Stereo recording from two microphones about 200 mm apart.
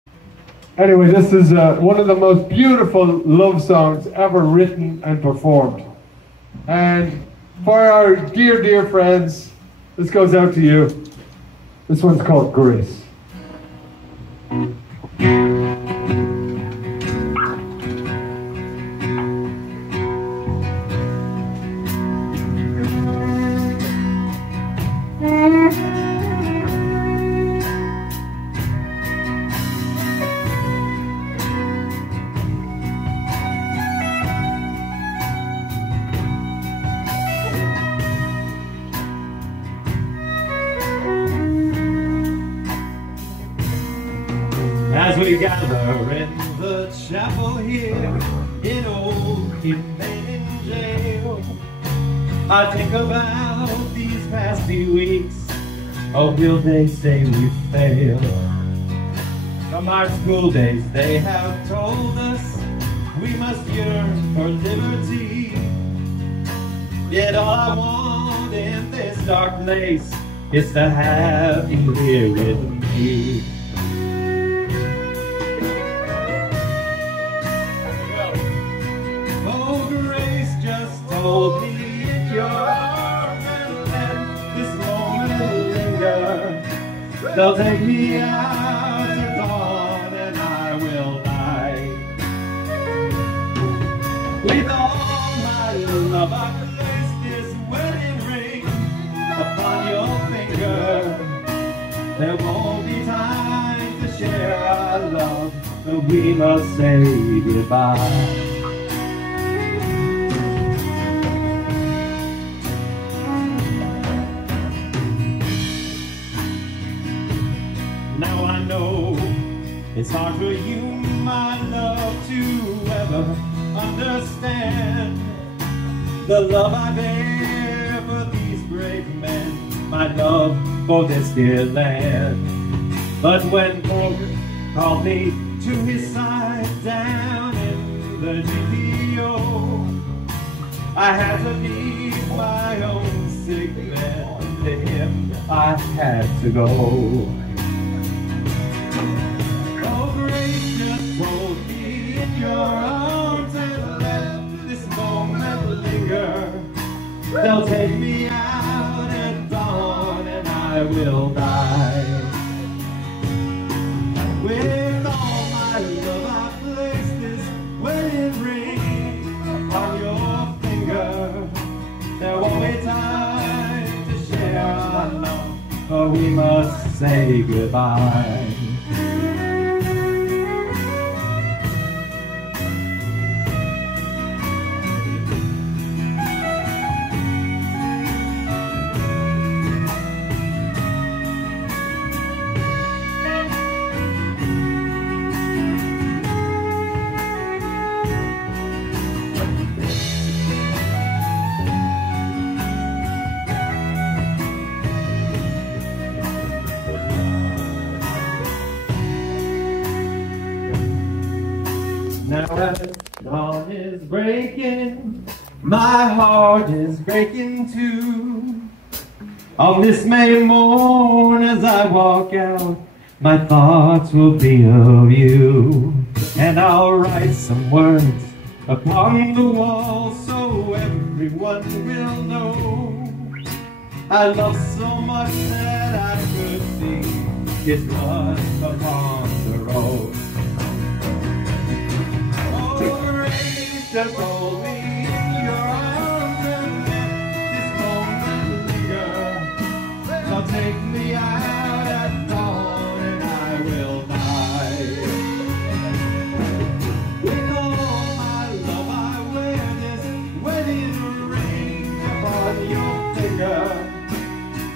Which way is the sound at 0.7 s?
30° left (ahead or behind).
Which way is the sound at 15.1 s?
35° left (ahead or behind).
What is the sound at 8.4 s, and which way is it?
A man's voice, 30° left (ahead or behind).